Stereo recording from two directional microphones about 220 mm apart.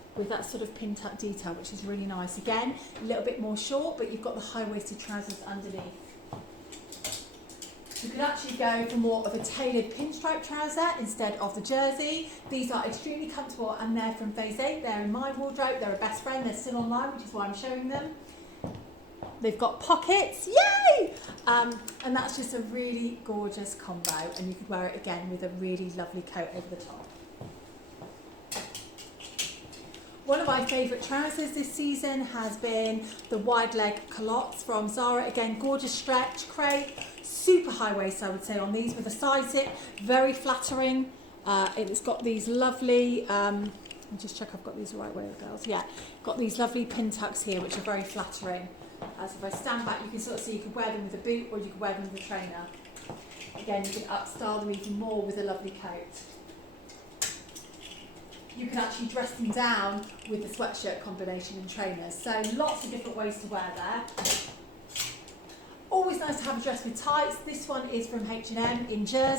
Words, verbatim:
with that sort of pin tuck detail, which is really nice. Again, a little bit more short, but you've got the high-waisted trousers underneath. You could actually go for more of a tailored pinstripe trouser instead of the jersey. These are extremely comfortable, and they're from Phase eight. They're in my wardrobe. They're a best friend. They're still online, which is why I'm showing them. They've got pockets, yay! Um, and that's just a really gorgeous combo, and you could wear it again with a really lovely coat over the top. One of my favourite trousers this season has been the wide leg culottes from Zara. Again, gorgeous stretch, crepe, super high waist I would say on these with a side zip, very flattering. Uh, it's got these lovely, um, let me just check I've got these the right way, girls. Yeah, got these lovely pin tucks here which are very flattering. Uh, so if I stand back, you can sort of see you could wear them with a boot or you could wear them with a trainer. Again, you can upstyle them even more with a lovely coat. You can actually dress them down with the sweatshirt combination and trainers. So lots of different ways to wear there. Always nice to have a dress with tights. This one is from H and M in jersey.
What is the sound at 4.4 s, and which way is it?
A woman's voice, 15° left (ahead or behind).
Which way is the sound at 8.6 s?
10° left (ahead or behind).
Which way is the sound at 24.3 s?
15° left (ahead or behind).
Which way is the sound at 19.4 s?
15° left (ahead or behind).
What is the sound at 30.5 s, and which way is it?
A woman's voice, 15° left (ahead or behind).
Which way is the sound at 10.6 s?
15° left (ahead or behind).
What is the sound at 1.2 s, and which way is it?
A woman's voice, 20° left (ahead or behind).